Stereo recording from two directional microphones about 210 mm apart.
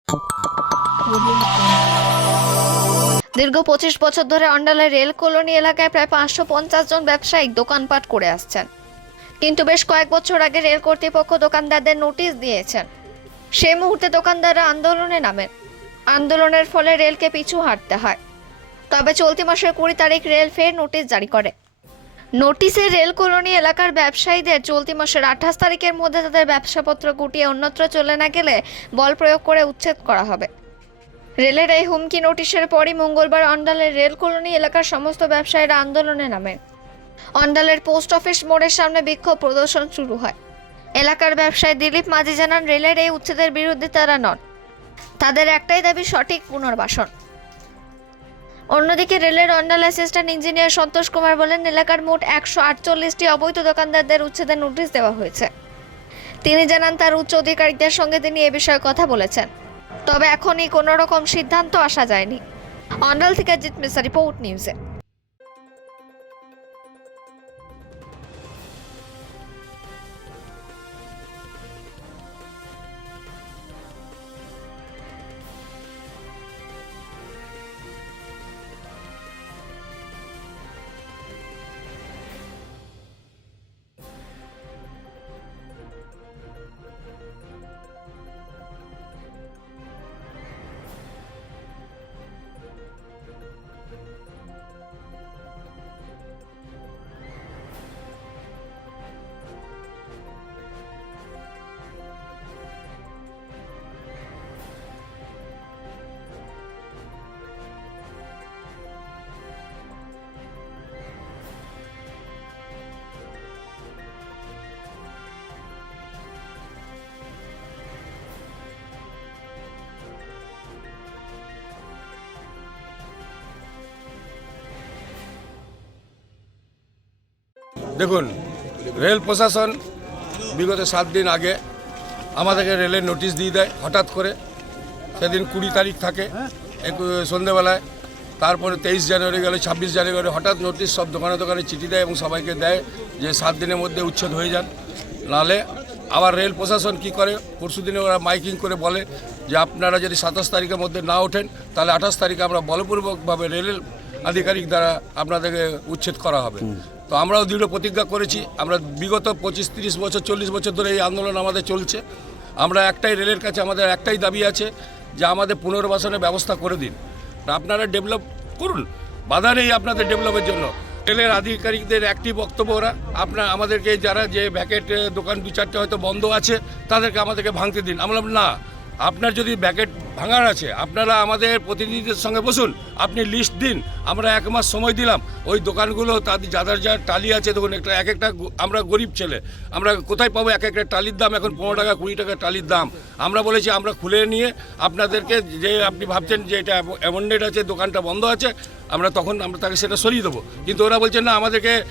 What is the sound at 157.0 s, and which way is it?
A man's voice, centre (ahead or behind).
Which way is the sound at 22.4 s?
45° right (ahead or behind).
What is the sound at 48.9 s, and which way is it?
Speech, 40° right (ahead or behind).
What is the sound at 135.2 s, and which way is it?
A man's voice, 5° left (ahead or behind).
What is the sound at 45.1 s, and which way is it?
Speech, 40° right (ahead or behind).